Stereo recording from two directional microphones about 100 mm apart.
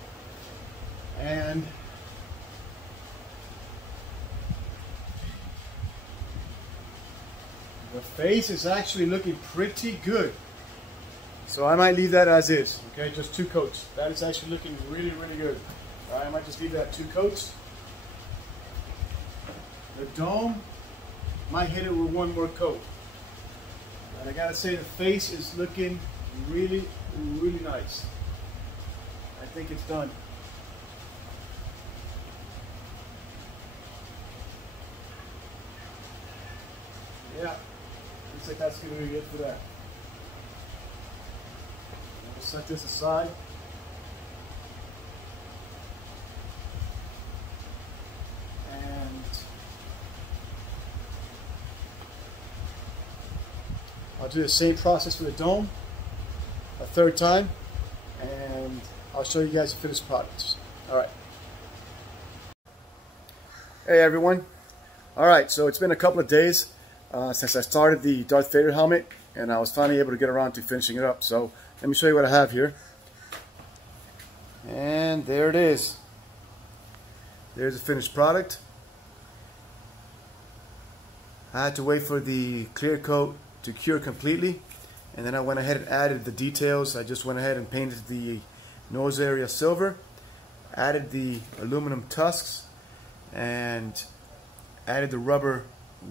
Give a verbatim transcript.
And the face is actually looking pretty good. So I might leave that as is, okay, just two coats. That is actually looking really, really good. All right, I might just leave that two coats. The dome, might hit it with one more coat. And I gotta say, the face is looking really, really nice. I think it's done. Yeah, looks like that's gonna be it for that. We'll set this aside. And I'll do the same process for the dome a third time, and I'll show you guys the finished products. All right. Hey everyone. All right, so it's been a couple of days uh, since I started the Darth Vader helmet, and I was finally able to get around to finishing it up. So let me show you what I have here. And there it is. There's the finished product. I had to wait for the clear coat to cure completely, and then I went ahead and added the details. I just went ahead and painted the nose area silver, added the aluminum tusks, and added the rubber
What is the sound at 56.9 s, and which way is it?
Speech, 50° left (ahead or behind).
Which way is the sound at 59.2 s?
50° left (ahead or behind).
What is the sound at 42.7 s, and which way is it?
Speech, 20° left (ahead or behind).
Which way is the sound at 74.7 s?
15° left (ahead or behind).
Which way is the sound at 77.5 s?
35° left (ahead or behind).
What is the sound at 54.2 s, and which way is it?
Speech, 50° left (ahead or behind).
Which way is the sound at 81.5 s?
30° left (ahead or behind).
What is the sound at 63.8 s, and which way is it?
Speech, 15° left (ahead or behind).